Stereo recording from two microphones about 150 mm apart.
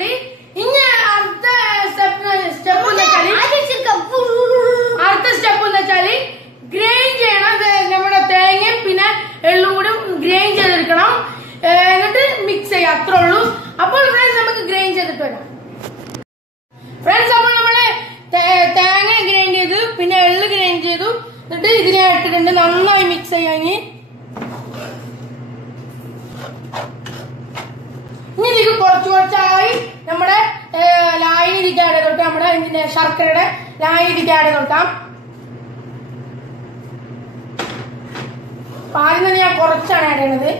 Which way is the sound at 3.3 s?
10° right (ahead or behind).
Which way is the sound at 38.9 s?
30° right (ahead or behind).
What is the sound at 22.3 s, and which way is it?
A woman's voice, 40° right (ahead or behind).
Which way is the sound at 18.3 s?
30° right (ahead or behind).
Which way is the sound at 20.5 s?
40° right (ahead or behind).